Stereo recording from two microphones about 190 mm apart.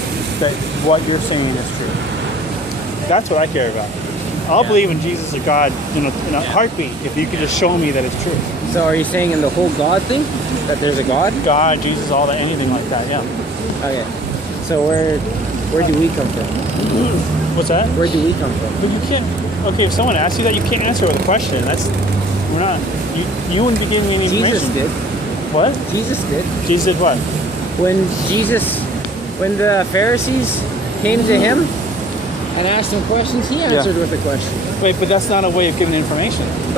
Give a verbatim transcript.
that what you're saying is true. That's what I care about. I'll yeah. believe in Jesus as God in a, in a yeah. heartbeat if you could just show me that it's true. So are you saying in the whole God thing that there's a God? God, Jesus, all that, anything like that, yeah. Okay. So where where do we come from? What's that? Where do we come from? But you can't. Okay, if someone asks you that, you can't answer with a question. That's we're not. You you wouldn't be giving me any information. Jesus did. What? Jesus did. Jesus did what? When Jesus, when the Pharisees came to him and asked him questions, he answered yeah. with a question. Wait, but that's not a way of giving information. But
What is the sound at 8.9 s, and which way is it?
Speech, 10° left (ahead or behind).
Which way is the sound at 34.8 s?
40° left (ahead or behind).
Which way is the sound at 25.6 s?
30° left (ahead or behind).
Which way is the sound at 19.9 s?
40° left (ahead or behind).